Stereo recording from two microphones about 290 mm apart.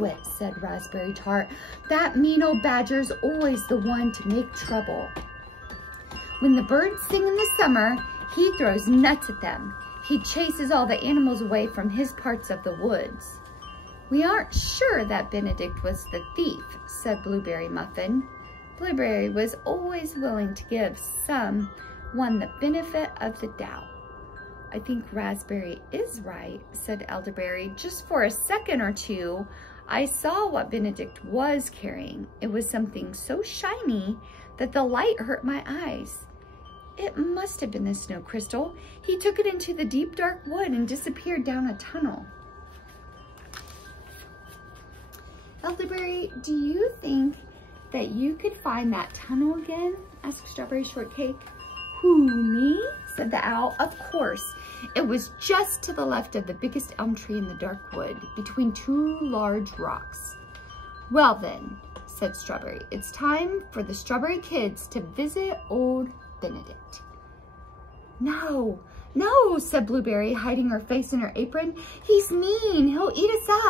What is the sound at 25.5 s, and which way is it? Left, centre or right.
A woman's voice, right.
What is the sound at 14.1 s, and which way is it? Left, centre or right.
A woman's voice, right.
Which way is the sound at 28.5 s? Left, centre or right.
Centre.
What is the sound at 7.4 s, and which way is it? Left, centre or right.
A woman's voice, right.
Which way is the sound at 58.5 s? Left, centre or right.
Centre.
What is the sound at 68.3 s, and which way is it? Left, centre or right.
A child's voice, centre.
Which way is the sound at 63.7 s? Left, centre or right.
Centre.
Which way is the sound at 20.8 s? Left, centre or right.
Right.